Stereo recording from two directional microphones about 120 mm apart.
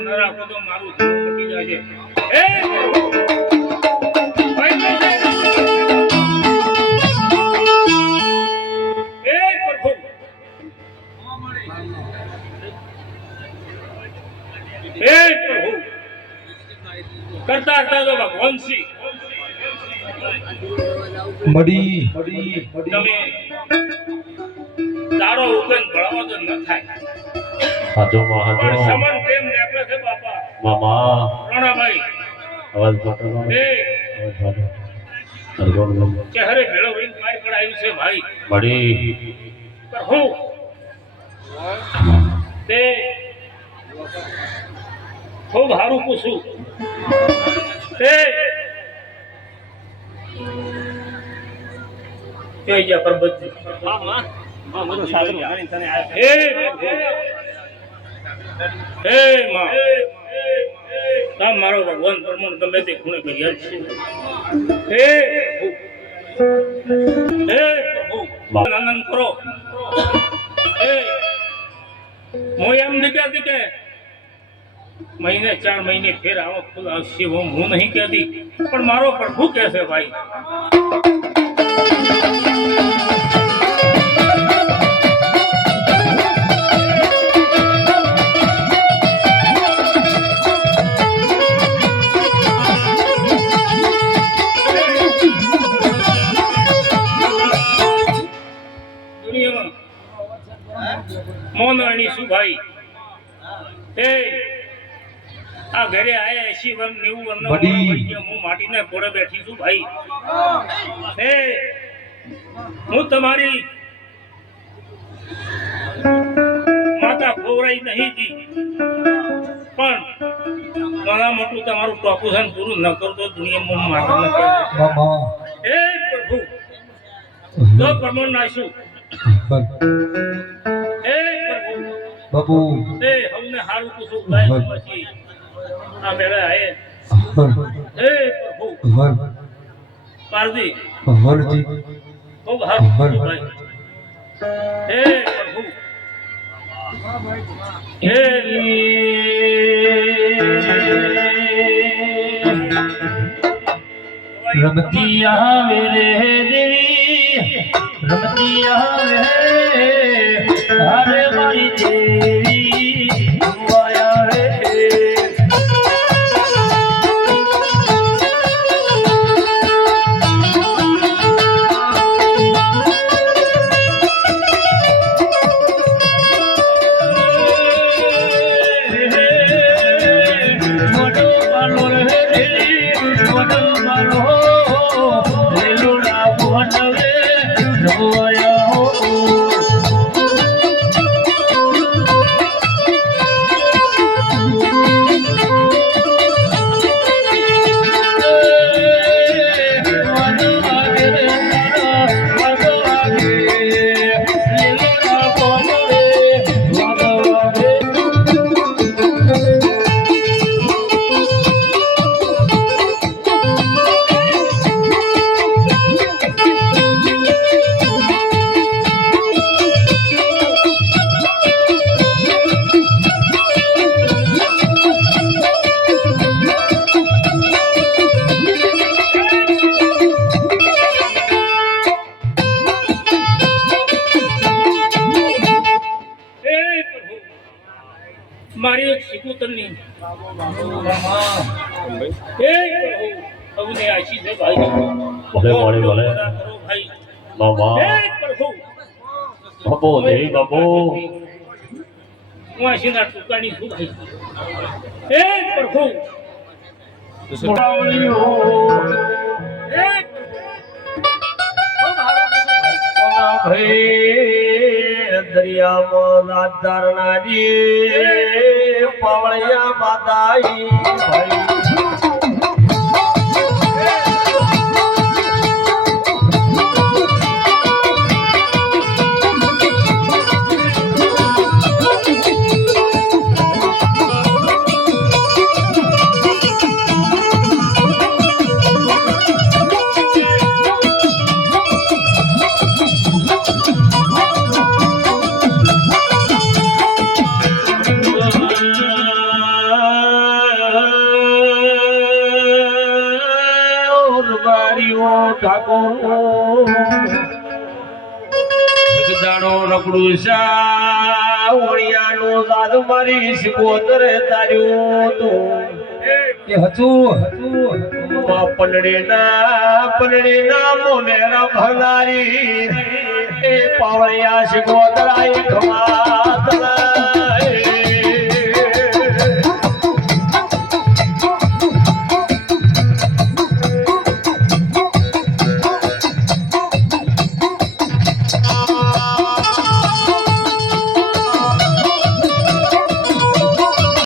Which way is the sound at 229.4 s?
40° left (ahead or behind).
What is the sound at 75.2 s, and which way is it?
A man's voice, 40° left (ahead or behind).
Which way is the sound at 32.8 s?
40° left (ahead or behind).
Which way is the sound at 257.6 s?
50° left (ahead or behind).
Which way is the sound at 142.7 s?
45° left (ahead or behind).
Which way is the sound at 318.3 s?
40° left (ahead or behind).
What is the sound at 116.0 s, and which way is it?
Music, 65° left (ahead or behind).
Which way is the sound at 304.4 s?
45° left (ahead or behind).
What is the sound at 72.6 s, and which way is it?
A man's voice, 40° left (ahead or behind).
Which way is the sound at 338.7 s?
35° left (ahead or behind).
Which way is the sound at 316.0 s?
40° left (ahead or behind).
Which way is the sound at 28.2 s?
40° left (ahead or behind).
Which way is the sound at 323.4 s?
40° left (ahead or behind).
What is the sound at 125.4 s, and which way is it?
Music, 45° left (ahead or behind).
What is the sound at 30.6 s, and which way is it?
A man's voice, 40° left (ahead or behind).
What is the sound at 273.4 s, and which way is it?
Music, 35° left (ahead or behind).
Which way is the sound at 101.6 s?
40° left (ahead or behind).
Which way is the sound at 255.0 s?
45° left (ahead or behind).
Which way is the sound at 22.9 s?
40° left (ahead or behind).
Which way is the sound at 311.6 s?
45° left (ahead or behind).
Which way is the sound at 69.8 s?
45° left (ahead or behind).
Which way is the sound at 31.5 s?
40° left (ahead or behind).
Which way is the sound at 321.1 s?
45° left (ahead or behind).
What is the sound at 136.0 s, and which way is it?
A man's voice, 40° left (ahead or behind).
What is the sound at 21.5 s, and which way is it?
A man's voice, 40° left (ahead or behind).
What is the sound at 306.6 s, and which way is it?
Music, 45° left (ahead or behind).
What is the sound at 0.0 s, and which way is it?
Music, 40° left (ahead or behind).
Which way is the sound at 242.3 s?
45° left (ahead or behind).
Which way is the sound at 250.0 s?
45° left (ahead or behind).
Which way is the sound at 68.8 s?
50° left (ahead or behind).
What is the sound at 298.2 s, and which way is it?
Music, 65° left (ahead or behind).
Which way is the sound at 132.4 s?
40° left (ahead or behind).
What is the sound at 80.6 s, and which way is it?
Music, 40° left (ahead or behind).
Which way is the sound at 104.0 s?
45° left (ahead or behind).